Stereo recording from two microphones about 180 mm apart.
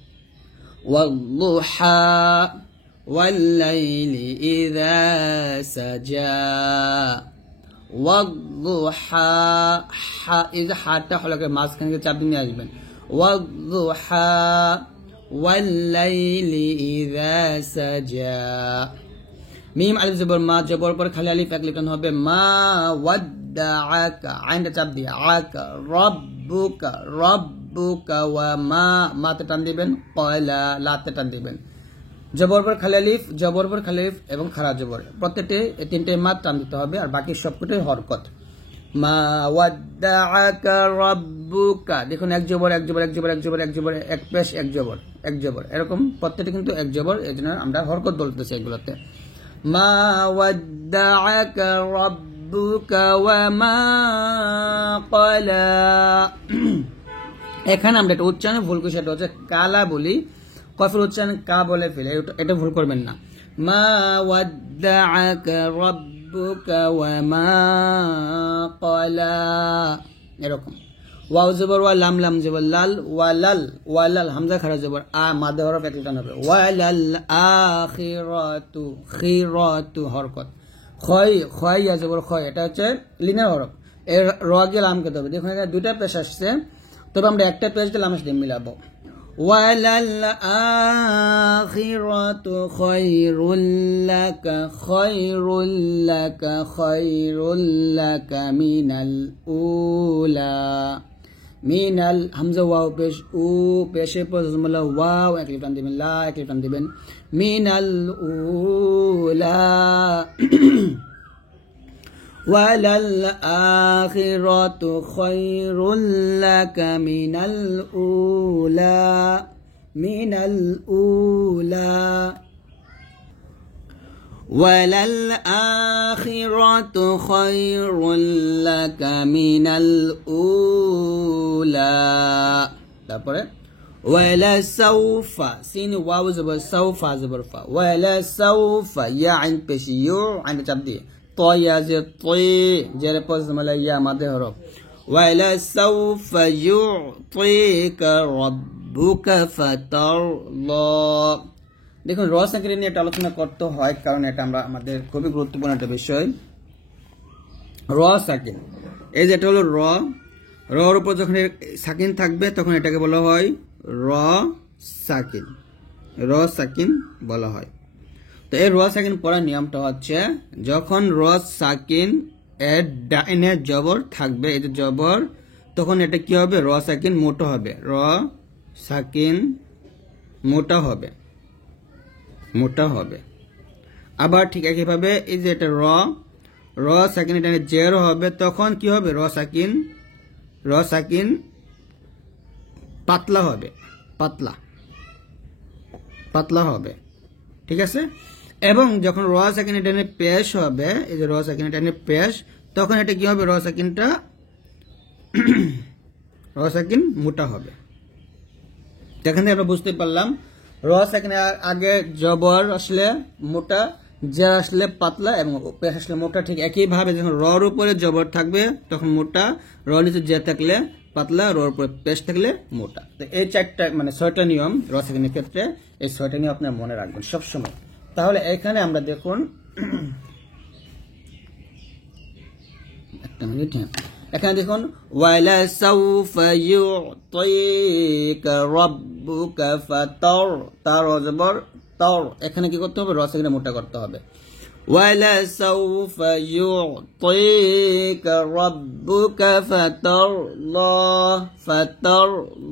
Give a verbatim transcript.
والضحى والليل إذا سجى والضحى এই যে হাতটা হলকে মাঝখানে চাপ দিয়ে আসবেন والضحى والليل إذا سجى মিম আলিফ জবর মা জবর পর খালি আলিফ এক লিখন হবে মা ওয়াদ্দাআকা আইনটা চাপ দিয়ে আকা রব্বুকা রব্বুকা ওয়া মা মাতে টান দিবেন ক্বালা লাতে টান দিবেন জবর পর খালি আলিফ জবর পর খালি আলিফ এবং খারা জবর প্রত্যেকটি এই তিনটে মাত টান দিতে হবে আর বাকি সবকটাই হরকত মা ওয়াদ্দাআকা রব্বুকা দেখুন এক জবর এক জবর এক জবর এক জবর এক জবর এক পেশ এক জবর এক জবর এরকম প্রত্যেকটি কিন্তু এক জবর এজন্য আমরা হরকত বলতেছি এগুলোতে মা ওয়াদ্দাআকা রব্বুকা ওয়া মা ক্বালা এখানে আমরা একটা উচ্চারণে ভুল করি সেটা হচ্ছে কালা বলি কফের উচ্চারণ কা বলে ফেলে এটা ভুল করবেন না মা ওয়াদ্দাআকা রব্বুকা ওয়া মা ক্বালা এরকম ওয়াও জবর ওয়া লাম লাম জবর লাল ওয়ালাল ওয়ালাল হামজা খারা জবর আ মাদে হরফ এক লিখন হবে ওয়ালাল আখিরাতু খিরাতু হরকত খয় খয় ইয়া জবর খয় এটা হচ্ছে লিনের হরফ এর র দিয়ে লাম করতে হবে দেখুন এখানে দুইটা পেশ আসছে তবে আমরা একটা পেশ দিয়ে লামের সাথে মিলাবো ওয়ালাল আখিরাতু খায়রুল লাকা খায়রুল লাকা খায়রুল লাকা মিনাল উলা মিনাল হামজা ওয়াও পেশ উ পেশে পর জমলা ওয়াও এক লিখন দিবেন লা এক লিখন দিবেন মিনাল উলা ওয়ালাল আখিরাতু খায়রুল লাকা মিনাল উলা মিনাল উলা ওয়ালাল আখিরাতু খায়রুল লাকা মিনাল উলা তারপরে ওয়ালা সাউফা সিন ওয়াও জবর সাউফা জবর ফা ওয়ালা সাউফা ইয়া আইন পেশ ইউ আইন চাপ দিয়ে তয়া যে তয় জের পর জমলা ইয়া মাদে হরফ ওয়ালা সাউফা ইউতিকা রাব্বুকা ফাতারলা দেখুন র সাকির নিয়ে একটা আলোচনা করতে হয় কারণ এটা আমরা আমাদের খুবই গুরুত্বপূর্ণ একটা বিষয় র সাকিন এই যে এটা হলো র রর উপর যখন সাকিন থাকবে তখন এটাকে বলা হয় র সাকিন র সাকিন বলা হয় তো এই র সাকিন পড়ার নিয়মটা হচ্ছে যখন র সাকিন এর ডাইনে জবর থাকবে এই যে জবর তখন এটা কি হবে র সাকিন মোটা হবে র সাকিন মোটা হবে মোটা হবে আবার ঠিক একইভাবে এই যে এটা র র সাকিন এটা জের হবে তখন কি হবে র সাকিন র সাকিন পাতলা হবে পাতলা পাতলা হবে ঠিক আছে এবং যখন র সাকিন এটা পেশ হবে এই যে র সাকিন এটা পেশ তখন এটা কি হবে র সাকিনটা র সাকিন মোটা হবে দেখেন আমরা বুঝতে পারলাম র সাকিন আগে জবর আসলে মোটা জের আসলে পাতলা এবং পেশ আসলে মোটা ঠিক একই ভাবে যখন রর উপরে জবর থাকবে তখন মোটা র নিচে জে থাকলে পাতলা রর উপরে পেশ থাকলে মোটা তো এই চারটা মানে ছয়টা নিয়ম র সাকিনের ক্ষেত্রে এই ছয়টা নিয়ম আপনারা মনে রাখবেন সব সময় তাহলে এখানে আমরা দেখুন একটা মিনিট এখানে দেখুন ওয়ালা সাউফা ইউতিকা রাব্বুকা ফাতার তার জবর তার এখানে কি করতে হবে র সাকিন মোটা করতে হবে ওয়ালা সাউফা ইউতিকা রাব্বুকা ফাতার লা ফাতার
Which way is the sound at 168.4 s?
50° left (ahead or behind).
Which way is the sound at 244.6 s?
45° left (ahead or behind).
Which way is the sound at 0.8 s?
25° left (ahead or behind).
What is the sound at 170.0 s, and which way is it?
Speech, 45° left (ahead or behind).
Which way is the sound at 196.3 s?
55° left (ahead or behind).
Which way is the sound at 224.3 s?
40° left (ahead or behind).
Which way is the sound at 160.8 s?
50° left (ahead or behind).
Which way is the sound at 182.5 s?
55° left (ahead or behind).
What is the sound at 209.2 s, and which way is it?
Speech, 45° left (ahead or behind).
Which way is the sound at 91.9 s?
40° left (ahead or behind).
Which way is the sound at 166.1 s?
60° left (ahead or behind).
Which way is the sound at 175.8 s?
50° left (ahead or behind).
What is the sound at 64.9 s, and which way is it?
Mantra, 50° left (ahead or behind).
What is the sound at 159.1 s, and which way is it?
Speech, 50° left (ahead or behind).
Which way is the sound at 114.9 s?
35° left (ahead or behind).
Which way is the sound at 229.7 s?
15° left (ahead or behind).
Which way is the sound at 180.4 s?
55° left (ahead or behind).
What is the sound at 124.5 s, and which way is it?
Mantra, 50° left (ahead or behind).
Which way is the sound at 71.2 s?
25° left (ahead or behind).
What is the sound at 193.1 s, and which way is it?
Speech, 55° left (ahead or behind).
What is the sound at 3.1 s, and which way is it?
Mantra, 40° left (ahead or behind).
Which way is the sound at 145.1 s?
35° left (ahead or behind).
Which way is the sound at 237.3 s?
25° left (ahead or behind).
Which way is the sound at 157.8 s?
25° left (ahead or behind).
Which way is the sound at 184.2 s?
55° left (ahead or behind).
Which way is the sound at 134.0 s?
35° left (ahead or behind).